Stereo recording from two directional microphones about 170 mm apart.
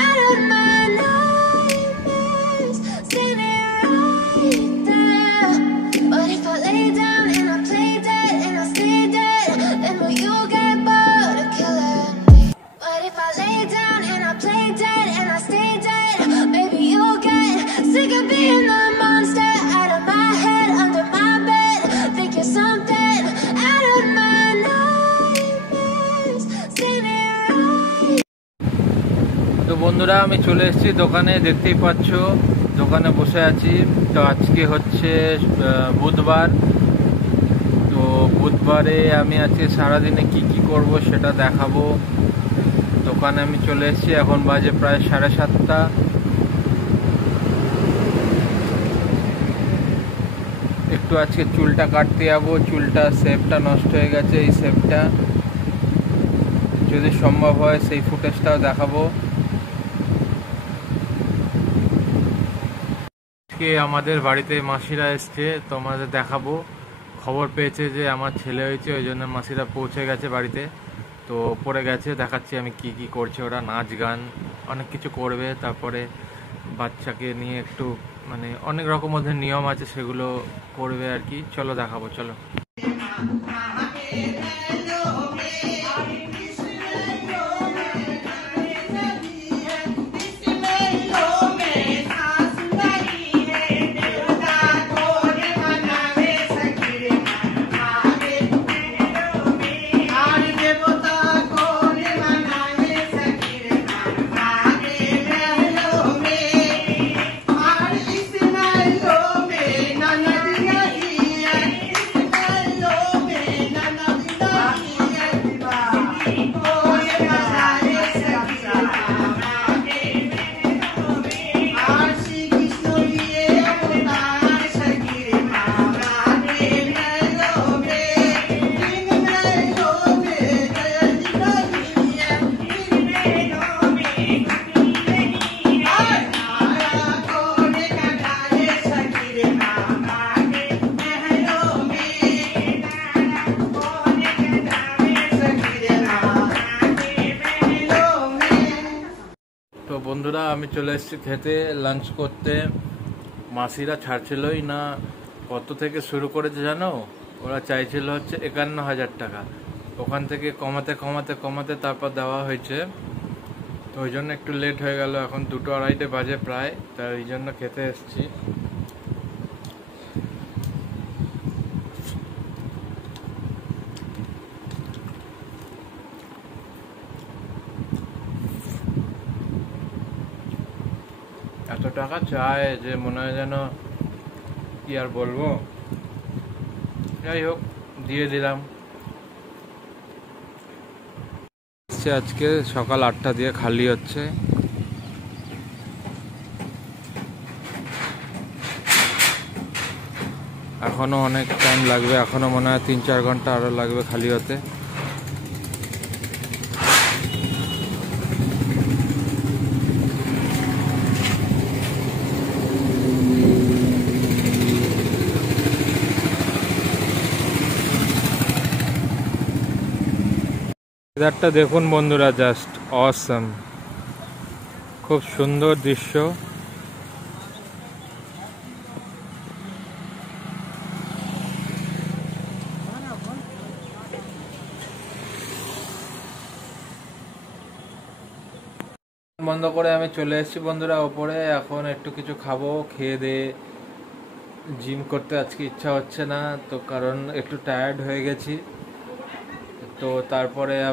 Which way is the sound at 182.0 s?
5° right (ahead or behind).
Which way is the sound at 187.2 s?
5° right (ahead or behind).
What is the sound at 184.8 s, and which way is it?
Speech, 5° right (ahead or behind).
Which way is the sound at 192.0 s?
5° left (ahead or behind).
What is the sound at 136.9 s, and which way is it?
Music, centre (ahead or behind).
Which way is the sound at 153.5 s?
10° right (ahead or behind).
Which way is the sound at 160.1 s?
10° right (ahead or behind).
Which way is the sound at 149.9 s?
5° right (ahead or behind).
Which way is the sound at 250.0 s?
5° right (ahead or behind).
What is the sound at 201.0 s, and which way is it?
Speech, 10° left (ahead or behind).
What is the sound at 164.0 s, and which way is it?
A man's voice, 5° right (ahead or behind).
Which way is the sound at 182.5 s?
5° right (ahead or behind).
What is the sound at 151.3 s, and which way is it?
Speech, 15° left (ahead or behind).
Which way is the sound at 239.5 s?
10° right (ahead or behind).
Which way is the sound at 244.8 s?
10° right (ahead or behind).